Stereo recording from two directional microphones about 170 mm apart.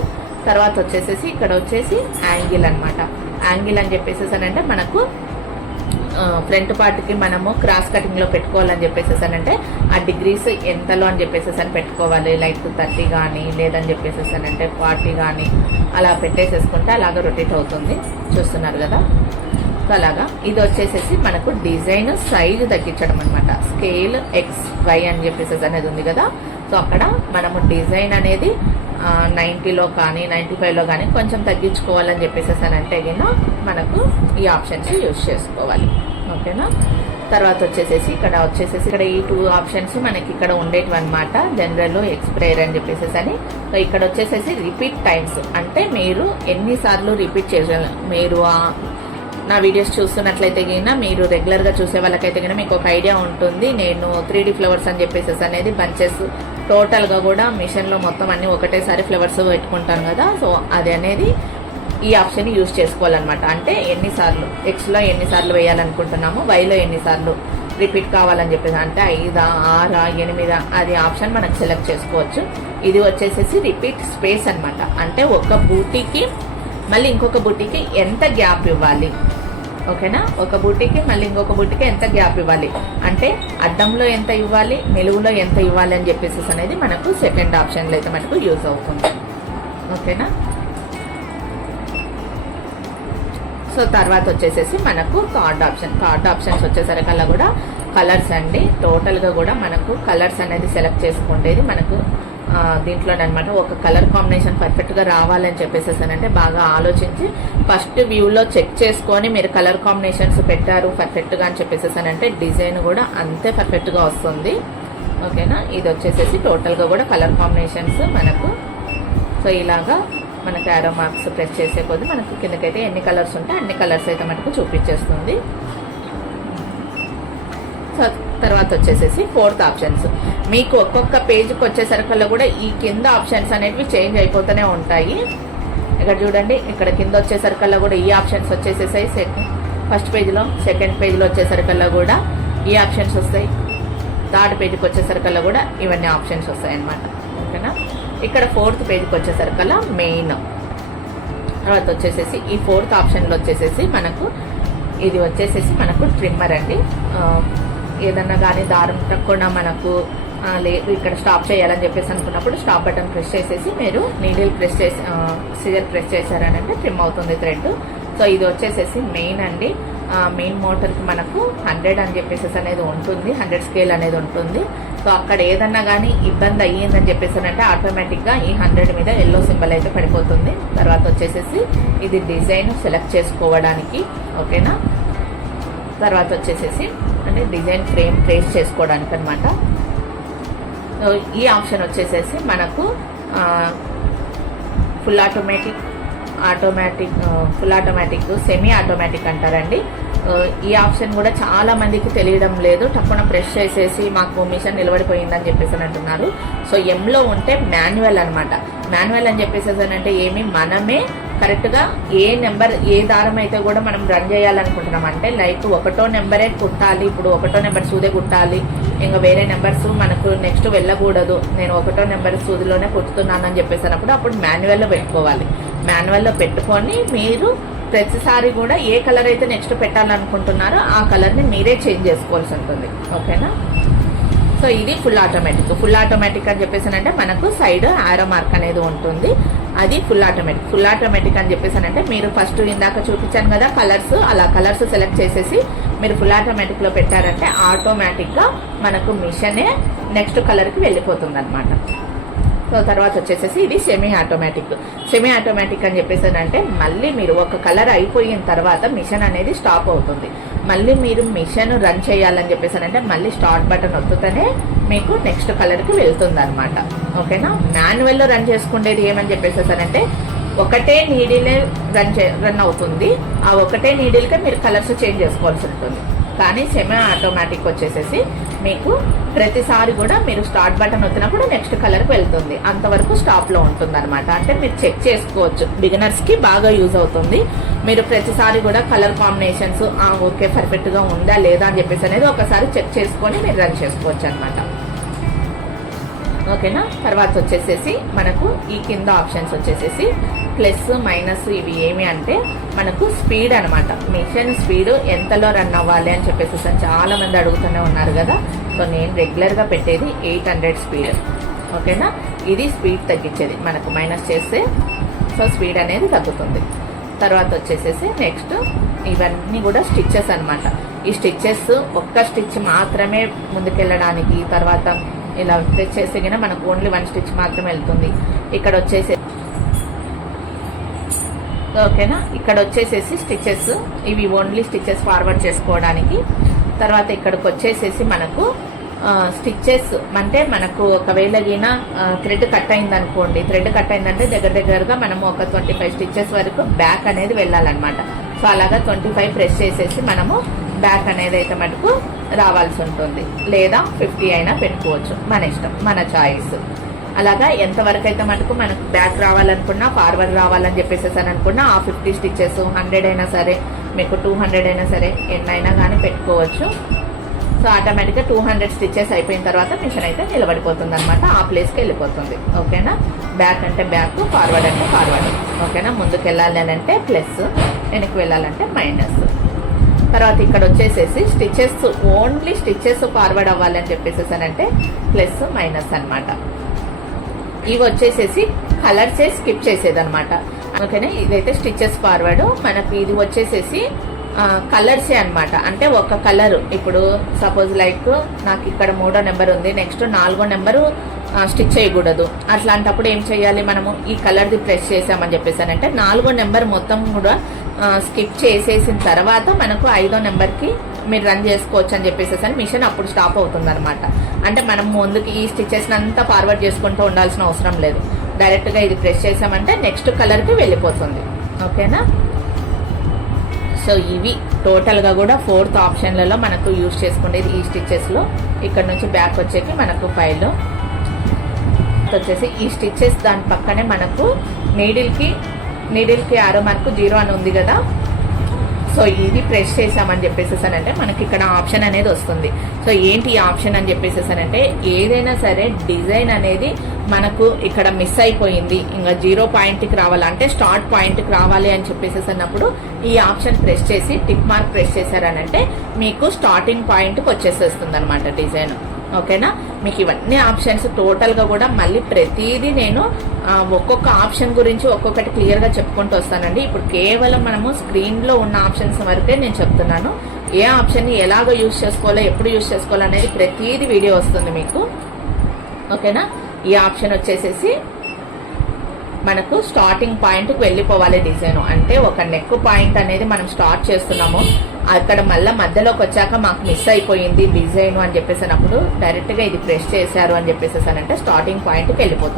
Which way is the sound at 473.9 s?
70° right (ahead or behind).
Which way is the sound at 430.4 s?
75° right (ahead or behind).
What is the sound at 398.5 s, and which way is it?
A woman's voice, 75° right (ahead or behind).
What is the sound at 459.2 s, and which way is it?
A woman's voice, 90° right.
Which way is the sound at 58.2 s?
85° right.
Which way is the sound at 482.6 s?
60° right (ahead or behind).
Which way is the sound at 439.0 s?
60° right (ahead or behind).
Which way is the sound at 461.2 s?
75° right (ahead or behind).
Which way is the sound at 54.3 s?
75° right (ahead or behind).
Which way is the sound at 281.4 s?
65° right (ahead or behind).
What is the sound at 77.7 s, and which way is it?
A woman's voice, 65° right (ahead or behind).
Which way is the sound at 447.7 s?
80° right.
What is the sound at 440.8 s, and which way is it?
A woman's voice, 85° right.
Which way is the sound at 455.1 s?
75° right (ahead or behind).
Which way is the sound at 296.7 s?
75° right (ahead or behind).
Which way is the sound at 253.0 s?
80° right.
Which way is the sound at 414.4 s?
75° right (ahead or behind).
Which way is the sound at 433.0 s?
65° right (ahead or behind).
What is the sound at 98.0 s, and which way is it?
A woman's voice, 65° right (ahead or behind).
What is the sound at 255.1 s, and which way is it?
A woman's voice, 75° right (ahead or behind).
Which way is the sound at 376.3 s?
65° right (ahead or behind).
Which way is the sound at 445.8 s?
80° right.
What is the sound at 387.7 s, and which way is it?
A woman's voice, 65° right (ahead or behind).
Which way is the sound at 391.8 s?
70° right (ahead or behind).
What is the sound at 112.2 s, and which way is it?
Speech, 85° right.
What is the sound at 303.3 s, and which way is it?
A woman's voice, 65° right (ahead or behind).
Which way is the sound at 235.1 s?
70° right (ahead or behind).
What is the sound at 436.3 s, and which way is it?
A woman's voice, 70° right (ahead or behind).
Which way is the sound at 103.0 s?
60° right (ahead or behind).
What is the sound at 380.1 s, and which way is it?
A woman's voice, 65° right (ahead or behind).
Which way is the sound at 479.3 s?
65° right (ahead or behind).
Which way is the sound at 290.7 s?
80° right.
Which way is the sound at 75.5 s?
80° right.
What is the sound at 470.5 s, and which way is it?
A woman's voice, 75° right (ahead or behind).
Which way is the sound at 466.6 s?
80° right.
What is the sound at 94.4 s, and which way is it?
A woman's voice, 70° right (ahead or behind).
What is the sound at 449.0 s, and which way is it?
A woman's voice, 85° right.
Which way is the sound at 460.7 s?
65° right (ahead or behind).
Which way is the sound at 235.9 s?
80° right.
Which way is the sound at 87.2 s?
85° right.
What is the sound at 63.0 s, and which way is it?
A woman's voice, 65° right (ahead or behind).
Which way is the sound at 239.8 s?
85° right.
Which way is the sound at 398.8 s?
70° right (ahead or behind).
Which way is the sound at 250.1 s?
60° right (ahead or behind).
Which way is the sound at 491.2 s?
65° right (ahead or behind).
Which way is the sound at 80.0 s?
65° right (ahead or behind).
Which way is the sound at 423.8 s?
70° right (ahead or behind).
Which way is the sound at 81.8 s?
70° right (ahead or behind).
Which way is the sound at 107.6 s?
75° right (ahead or behind).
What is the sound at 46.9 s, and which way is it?
Speech, 70° right (ahead or behind).